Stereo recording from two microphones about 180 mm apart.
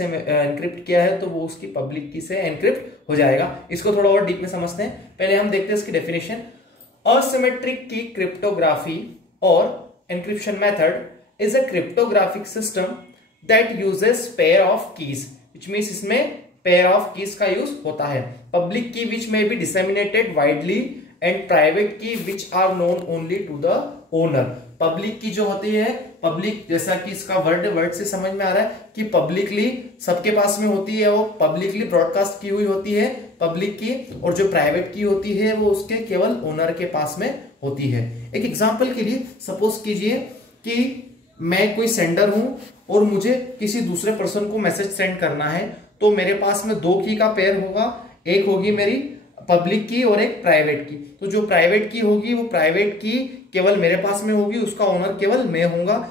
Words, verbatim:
Encrypt किया है तो वो उसकी पब्लिक की से एनक्रिप्ट हो जाएगा। इसको थोड़ा और डीप में समझते हैं। पहले हम देखते हैं इसकी डेफिनेशन। असिमेट्रिक की क्रिप्टोग्राफी और encryption method is a cryptographic system that uses pair of keys, which means इसमें पेयर ऑफ कीज का यूज होता है। पब्लिक की विच में B disseminated widely and private की which are known only to the owner. Public की जो होती है, पब्लिक जैसा कि इसका वर्ड वर्ड से समझ में आ रहा है कि पब्लिकली सबके पास में होती है, वो पब्लिकली ब्रॉडकास्ट की हुई होती है पब्लिक की, और जो प्राइवेट की होती है वो उसके केवल ओनर के पास में होती है। एक एग्जांपल के लिए सपोज कीजिए कि मैं कोई सेंडर हूं और मुझे किसी दूसरे पर्सन को मैसेज सेंड करना है, तो मेरे पास में दो की का पेयर होगा, एक होगी मेरी पब्लिक की और एक प्राइवेट की। तो जो प्राइवेट की होगी वो प्राइवेट की केवल मेरे पास में होगी, उसका ओनर केवल मैं होऊंगा।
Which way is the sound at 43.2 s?
65° left (ahead or behind).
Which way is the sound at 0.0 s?
65° left (ahead or behind).